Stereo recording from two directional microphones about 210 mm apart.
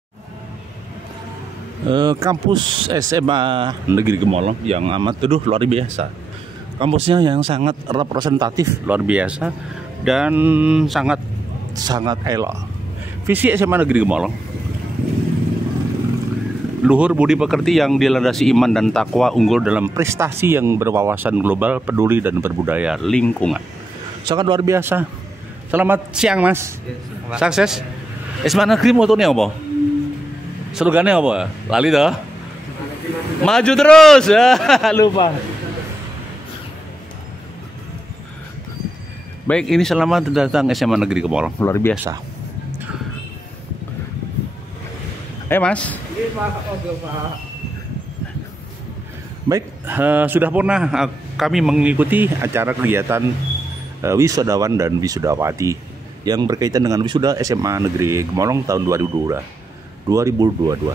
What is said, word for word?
Kampus S M A Negeri Gemolong yang amat teduh luar biasa. Kampusnya yang sangat representatif luar biasa dan sangat sangat elok. Visi S M A Negeri Gemolong, luhur budi pekerti yang dilandasi iman dan takwa, unggul dalam prestasi yang berwawasan global, peduli dan berbudaya lingkungan. Sangat luar biasa. Selamat siang Mas. Sukses. S M A Negeri motonya apa? Slogannya apa? Lali dah. Maju terus. Lupa. Baik, ini selamat datang S M A Negeri Gemolong, luar biasa. Eh Mas. Baik, uh, sudah pernah uh, kami mengikuti acara kegiatan uh, wisudawan dan wisudawati yang berkaitan dengan wisuda S M A Negeri Gemolong tahun dua ribu dua puluh dua.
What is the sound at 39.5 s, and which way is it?
Speech, 5° left (ahead or behind).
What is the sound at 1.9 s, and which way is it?
Speech, 20° right (ahead or behind).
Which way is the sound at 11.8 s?
20° right (ahead or behind).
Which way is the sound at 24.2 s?
20° right (ahead or behind).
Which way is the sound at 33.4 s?
5° left (ahead or behind).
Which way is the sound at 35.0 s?
20° left (ahead or behind).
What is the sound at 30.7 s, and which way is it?
Speech, 5° right (ahead or behind).